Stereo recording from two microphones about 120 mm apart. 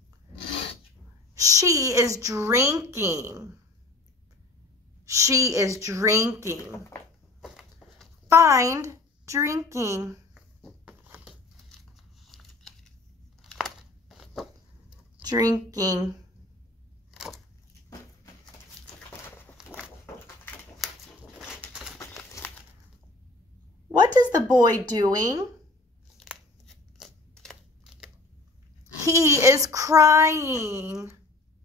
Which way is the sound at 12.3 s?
Centre (ahead or behind).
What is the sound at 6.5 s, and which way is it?
Speech, 25° left (ahead or behind).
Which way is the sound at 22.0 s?
25° left (ahead or behind).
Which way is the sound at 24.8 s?
30° right (ahead or behind).